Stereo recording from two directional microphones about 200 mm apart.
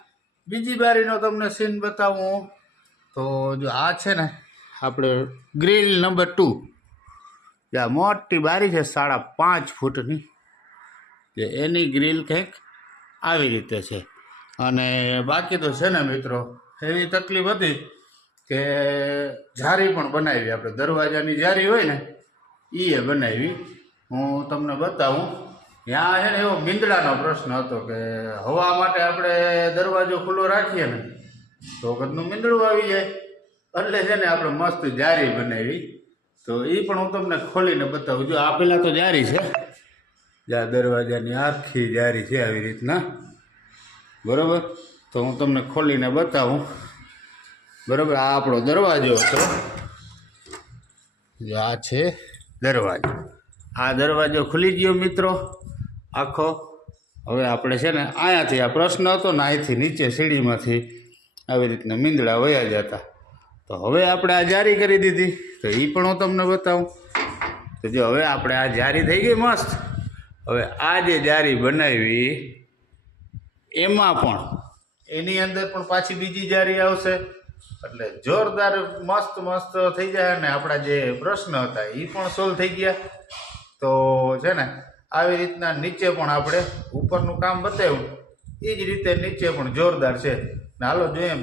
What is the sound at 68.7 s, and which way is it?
A man's voice, 15° left (ahead or behind).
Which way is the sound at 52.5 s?
10° left (ahead or behind).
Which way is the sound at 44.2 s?
15° left (ahead or behind).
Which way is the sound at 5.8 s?
30° left (ahead or behind).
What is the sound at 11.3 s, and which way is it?
Speech, 20° left (ahead or behind).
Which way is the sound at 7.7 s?
15° left (ahead or behind).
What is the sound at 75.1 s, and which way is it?
A man's voice, 15° left (ahead or behind).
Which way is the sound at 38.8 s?
55° left (ahead or behind).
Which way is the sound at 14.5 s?
40° left (ahead or behind).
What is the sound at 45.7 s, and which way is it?
A man's voice, 20° left (ahead or behind).